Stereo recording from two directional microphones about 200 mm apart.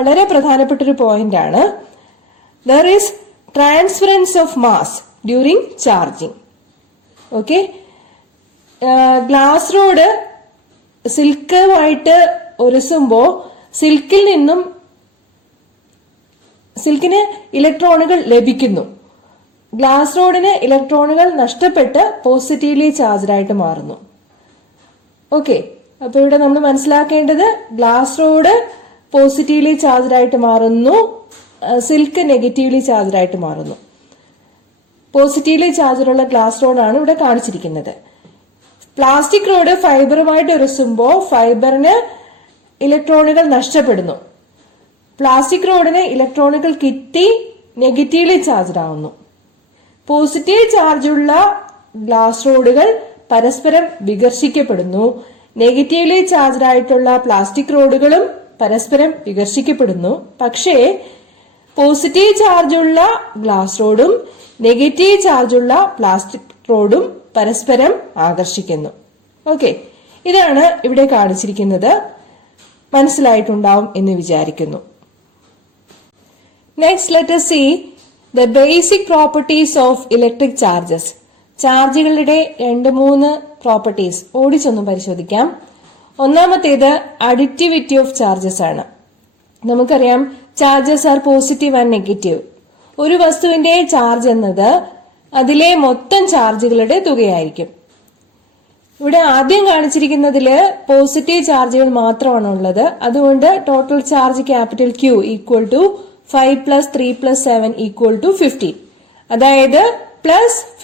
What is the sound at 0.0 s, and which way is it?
A woman's voice, 30° left (ahead or behind).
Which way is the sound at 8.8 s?
35° left (ahead or behind).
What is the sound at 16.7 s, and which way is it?
A woman's voice, 30° left (ahead or behind).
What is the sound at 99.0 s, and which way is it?
A woman's voice, 30° left (ahead or behind).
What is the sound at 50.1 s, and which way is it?
A woman's voice, 30° left (ahead or behind).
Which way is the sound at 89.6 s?
25° left (ahead or behind).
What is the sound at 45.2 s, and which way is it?
A woman's voice, 30° left (ahead or behind).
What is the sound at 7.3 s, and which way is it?
A woman's voice, 30° left (ahead or behind).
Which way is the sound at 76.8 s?
30° left (ahead or behind).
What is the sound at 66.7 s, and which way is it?
A woman's voice, 30° left (ahead or behind).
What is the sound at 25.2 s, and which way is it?
A woman's voice, 30° left (ahead or behind).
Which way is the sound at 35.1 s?
30° left (ahead or behind).